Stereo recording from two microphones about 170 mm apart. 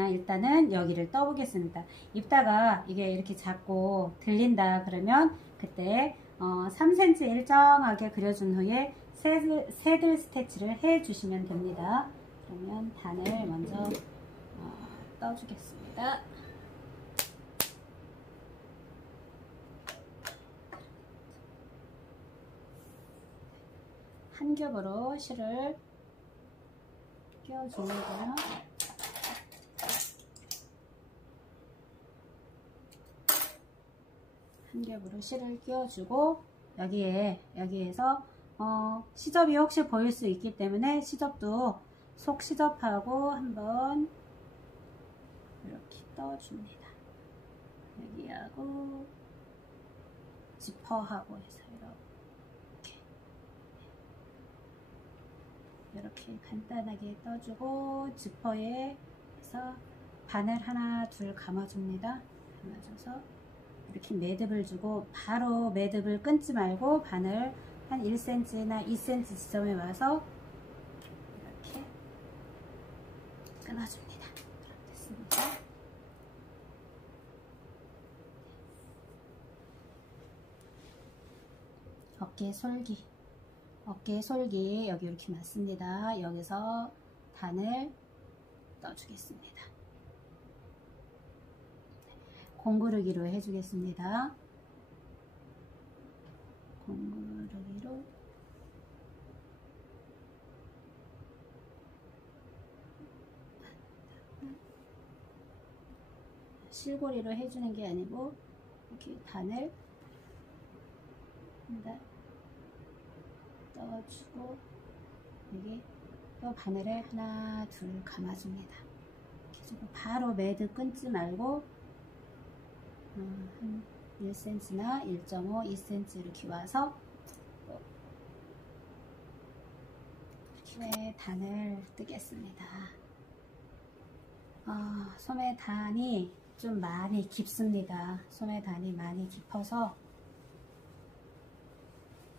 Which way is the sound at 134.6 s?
20° right (ahead or behind).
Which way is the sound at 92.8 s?
15° right (ahead or behind).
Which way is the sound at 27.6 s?
20° right (ahead or behind).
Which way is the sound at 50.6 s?
15° right (ahead or behind).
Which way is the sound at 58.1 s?
15° right (ahead or behind).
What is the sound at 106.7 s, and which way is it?
Speech, 15° right (ahead or behind).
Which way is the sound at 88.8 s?
20° right (ahead or behind).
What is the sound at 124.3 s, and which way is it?
A woman's voice, 20° right (ahead or behind).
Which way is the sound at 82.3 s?
20° right (ahead or behind).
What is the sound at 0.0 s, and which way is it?
A woman's voice, 25° right (ahead or behind).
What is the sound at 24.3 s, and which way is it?
Speech, 20° right (ahead or behind).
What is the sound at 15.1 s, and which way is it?
A woman's voice, 25° right (ahead or behind).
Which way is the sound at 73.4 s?
15° right (ahead or behind).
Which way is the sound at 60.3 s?
15° right (ahead or behind).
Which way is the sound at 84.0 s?
20° right (ahead or behind).